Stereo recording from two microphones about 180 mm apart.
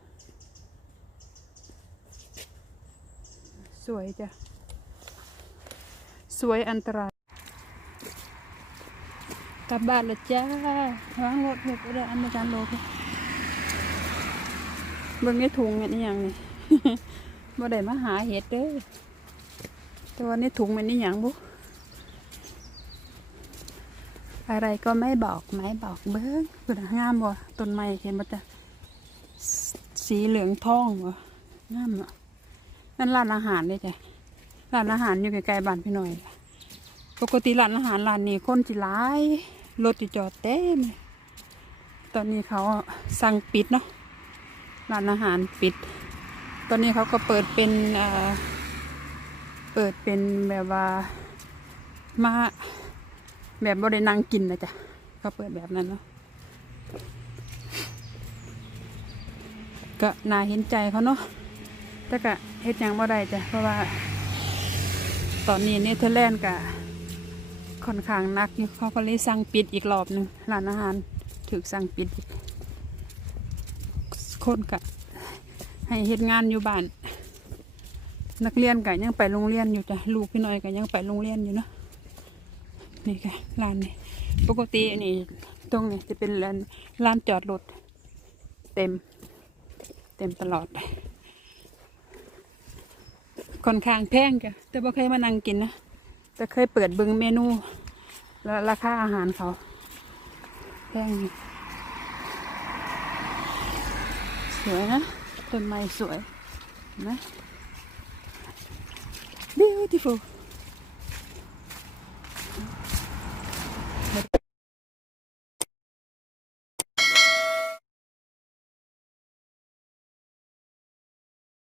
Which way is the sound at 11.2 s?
15° right (ahead or behind).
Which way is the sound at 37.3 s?
45° right (ahead or behind).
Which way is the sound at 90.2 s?
25° right (ahead or behind).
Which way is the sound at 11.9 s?
25° right (ahead or behind).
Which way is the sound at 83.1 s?
40° right (ahead or behind).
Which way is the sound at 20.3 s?
15° right (ahead or behind).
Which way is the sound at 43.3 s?
35° right (ahead or behind).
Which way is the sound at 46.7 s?
20° right (ahead or behind).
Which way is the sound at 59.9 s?
25° right (ahead or behind).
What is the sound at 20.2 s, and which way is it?
Speech, 20° right (ahead or behind).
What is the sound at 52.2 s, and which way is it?
Speech, 30° right (ahead or behind).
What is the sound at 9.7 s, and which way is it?
Speech, 30° right (ahead or behind).